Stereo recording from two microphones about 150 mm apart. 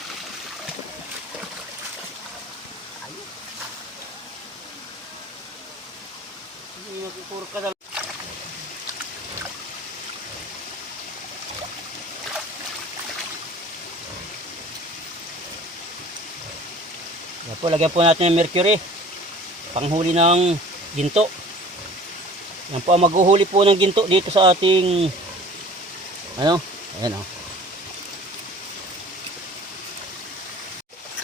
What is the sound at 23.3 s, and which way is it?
Speech, 40° right (ahead or behind).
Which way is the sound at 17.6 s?
35° right (ahead or behind).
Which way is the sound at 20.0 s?
45° right (ahead or behind).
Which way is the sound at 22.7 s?
45° right (ahead or behind).